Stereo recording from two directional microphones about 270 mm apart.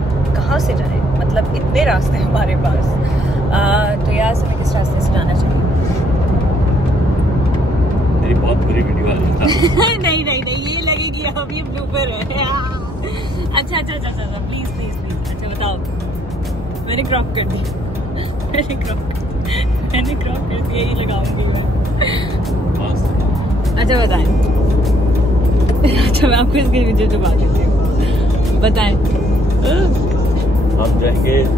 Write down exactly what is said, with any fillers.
कहाँ से जाए, मतलब इतने रास्ते हमारे पास। आ, तो यार से मैं किस रास्ते से जाना चाहिए? मेरी बहुत बुरी वीडियो नहीं नहीं नहीं ये लगेगी अब ये ब्लूपर है। अच्छा अच्छा अच्छा अच्छा प्लीज प्लीज प्लीज अच्छा बताओ। मैंने क्रॉप कर दी मैंने क्रॉप मैंने क्रॉप कर दी यही लगाऊंगी मैं। अच्छा बताएं। अच्छा मैं आपको इसके नीचे छुपा देती हूँ, बताएं। हम जाएंगे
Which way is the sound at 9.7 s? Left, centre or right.
Centre.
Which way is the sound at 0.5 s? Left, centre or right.
Centre.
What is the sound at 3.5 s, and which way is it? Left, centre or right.
Speech, centre.